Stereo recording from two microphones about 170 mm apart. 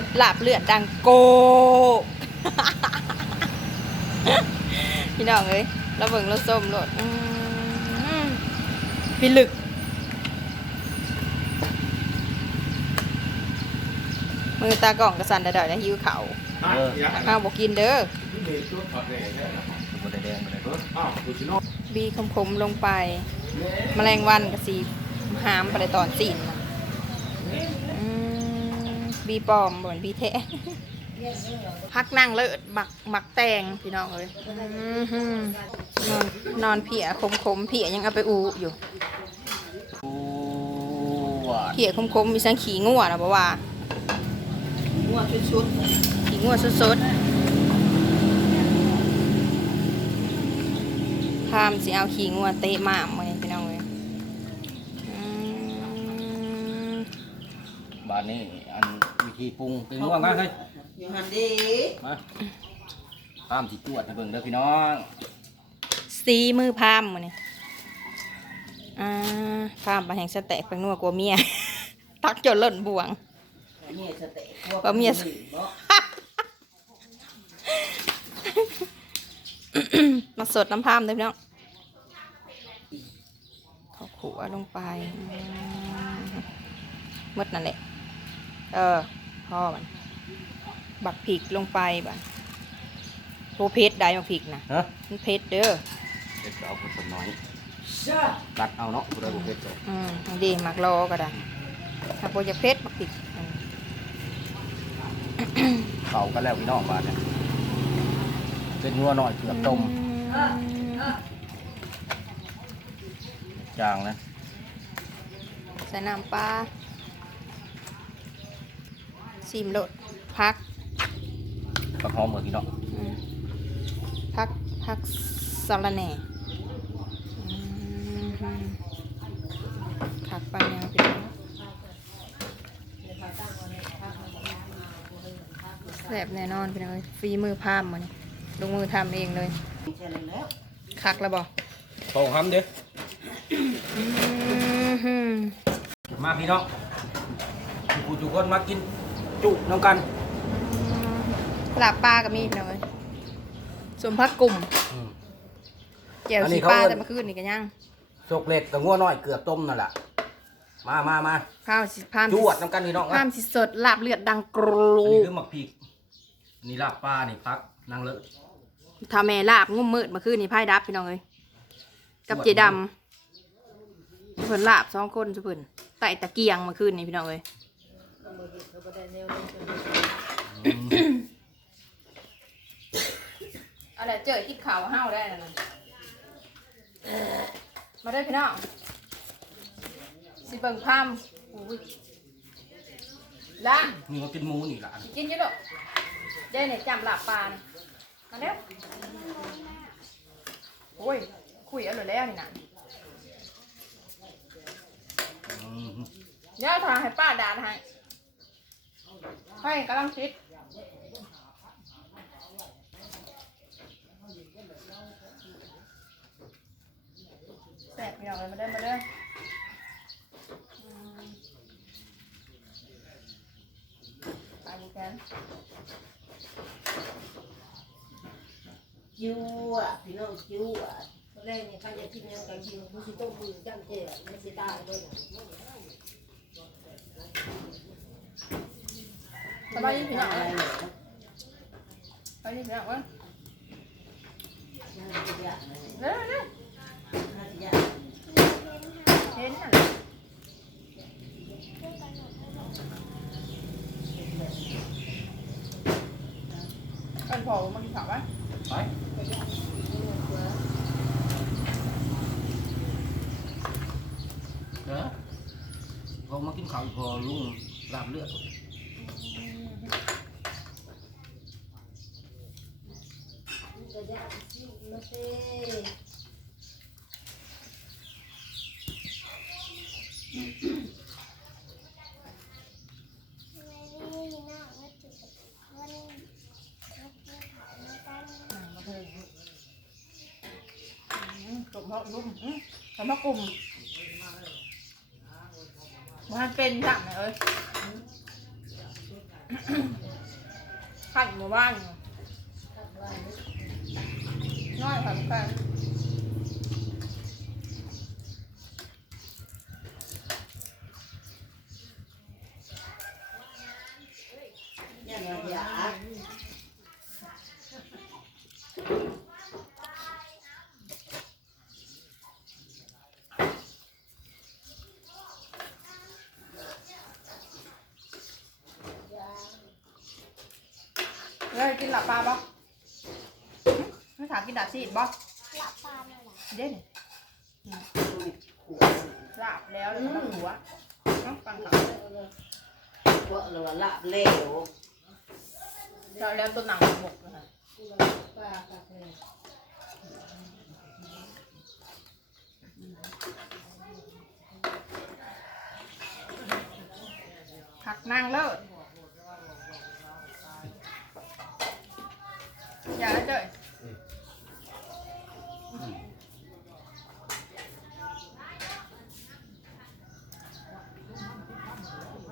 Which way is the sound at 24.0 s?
Centre (ahead or behind).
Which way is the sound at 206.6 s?
15° right (ahead or behind).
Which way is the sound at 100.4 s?
Centre (ahead or behind).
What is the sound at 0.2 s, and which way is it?
Speech, centre (ahead or behind).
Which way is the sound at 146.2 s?
Centre (ahead or behind).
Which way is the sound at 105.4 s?
Centre (ahead or behind).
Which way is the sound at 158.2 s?
20° right (ahead or behind).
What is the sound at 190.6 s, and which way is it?
A woman's voice, 15° right (ahead or behind).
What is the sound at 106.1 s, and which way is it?
Speech, 10° left (ahead or behind).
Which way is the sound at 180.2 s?
Centre (ahead or behind).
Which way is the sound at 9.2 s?
Centre (ahead or behind).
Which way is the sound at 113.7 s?
5° left (ahead or behind).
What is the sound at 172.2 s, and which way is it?
A woman's voice, 5° right (ahead or behind).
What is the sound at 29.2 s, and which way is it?
Speech, centre (ahead or behind).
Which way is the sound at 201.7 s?
15° right (ahead or behind).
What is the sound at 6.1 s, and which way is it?
Speech, centre (ahead or behind).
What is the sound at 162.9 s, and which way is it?
A woman's voice, centre (ahead or behind).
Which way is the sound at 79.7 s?
Centre (ahead or behind).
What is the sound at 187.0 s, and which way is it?
Dog, 75° right (ahead or behind).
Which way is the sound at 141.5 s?
55° left (ahead or behind).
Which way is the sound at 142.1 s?
40° left (ahead or behind).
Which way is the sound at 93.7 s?
Centre (ahead or behind).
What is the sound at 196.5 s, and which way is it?
A woman's voice, 20° right (ahead or behind).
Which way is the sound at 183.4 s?
25° right (ahead or behind).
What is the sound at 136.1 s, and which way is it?
Speech, 5° right (ahead or behind).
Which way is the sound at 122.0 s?
10° left (ahead or behind).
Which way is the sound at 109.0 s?
15° left (ahead or behind).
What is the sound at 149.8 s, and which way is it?
Speech, 10° right (ahead or behind).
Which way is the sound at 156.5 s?
Centre (ahead or behind).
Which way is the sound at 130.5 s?
Centre (ahead or behind).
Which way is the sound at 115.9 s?
5° right (ahead or behind).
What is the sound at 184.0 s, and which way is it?
A woman's voice, 20° right (ahead or behind).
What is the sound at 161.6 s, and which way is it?
A woman's voice, centre (ahead or behind).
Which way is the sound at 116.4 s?
5° right (ahead or behind).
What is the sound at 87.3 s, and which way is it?
Speech, 5° right (ahead or behind).